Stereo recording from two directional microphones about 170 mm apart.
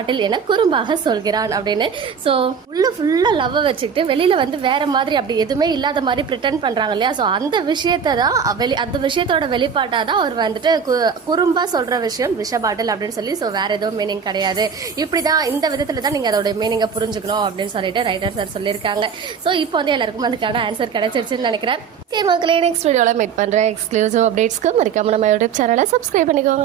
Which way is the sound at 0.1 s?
25° right (ahead or behind).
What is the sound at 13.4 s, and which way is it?
A woman's voice, 25° right (ahead or behind).